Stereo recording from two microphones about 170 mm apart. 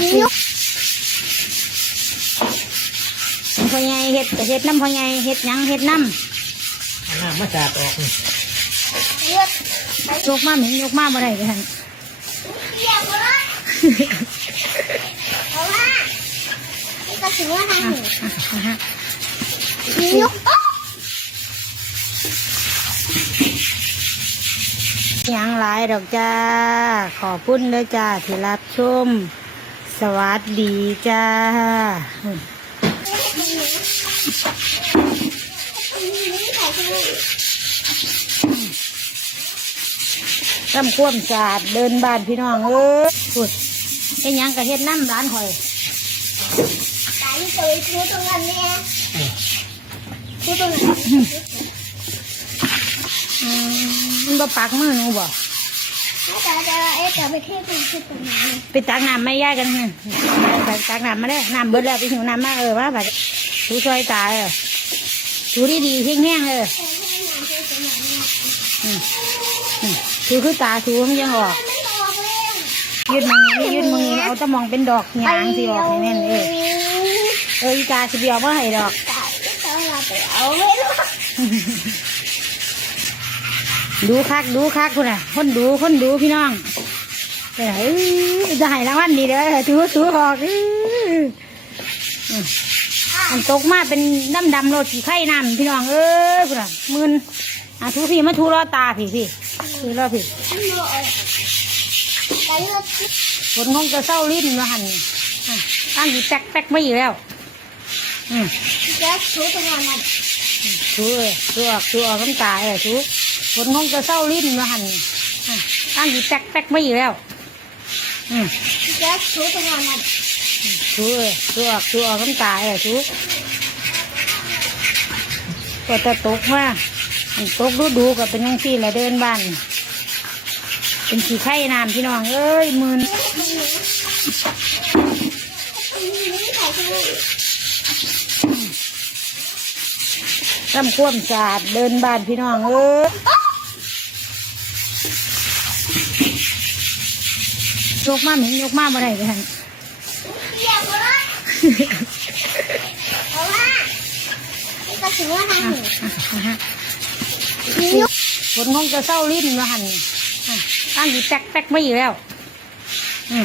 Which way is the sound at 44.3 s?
5° right (ahead or behind).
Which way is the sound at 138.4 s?
25° right (ahead or behind).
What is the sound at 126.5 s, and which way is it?
Rub, 5° left (ahead or behind).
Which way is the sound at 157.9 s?
20° left (ahead or behind).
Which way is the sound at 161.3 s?
Centre (ahead or behind).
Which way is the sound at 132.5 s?
20° right (ahead or behind).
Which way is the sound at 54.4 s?
5° left (ahead or behind).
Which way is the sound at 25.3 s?
5° right (ahead or behind).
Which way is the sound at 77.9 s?
5° left (ahead or behind).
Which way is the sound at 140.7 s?
15° right (ahead or behind).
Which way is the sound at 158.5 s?
Centre (ahead or behind).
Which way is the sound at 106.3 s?
Centre (ahead or behind).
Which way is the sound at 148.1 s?
10° left (ahead or behind).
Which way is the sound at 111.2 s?
Centre (ahead or behind).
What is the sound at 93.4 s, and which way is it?
Sizzle, 5° left (ahead or behind).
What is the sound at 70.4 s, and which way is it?
A child's voice, centre (ahead or behind).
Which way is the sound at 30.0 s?
10° right (ahead or behind).